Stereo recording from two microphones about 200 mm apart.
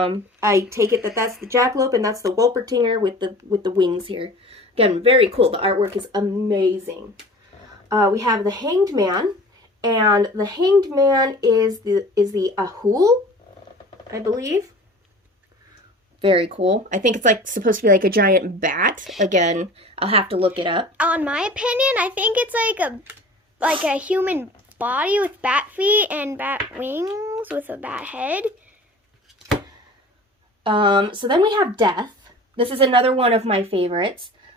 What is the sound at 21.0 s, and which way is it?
Speech, 5° right (ahead or behind).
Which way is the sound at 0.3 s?
15° right (ahead or behind).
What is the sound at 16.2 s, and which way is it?
Speech, 30° right (ahead or behind).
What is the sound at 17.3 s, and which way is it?
Speech, 40° right (ahead or behind).